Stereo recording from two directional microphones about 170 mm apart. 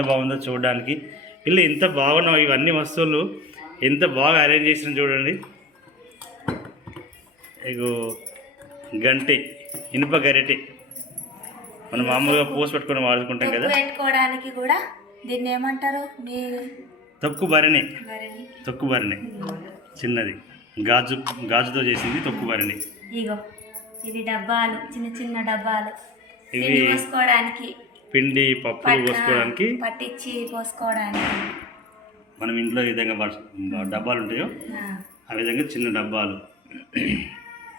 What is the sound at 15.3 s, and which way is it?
Music, 90° right.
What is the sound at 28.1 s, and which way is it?
A man's voice, 30° right (ahead or behind).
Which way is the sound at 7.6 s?
30° right (ahead or behind).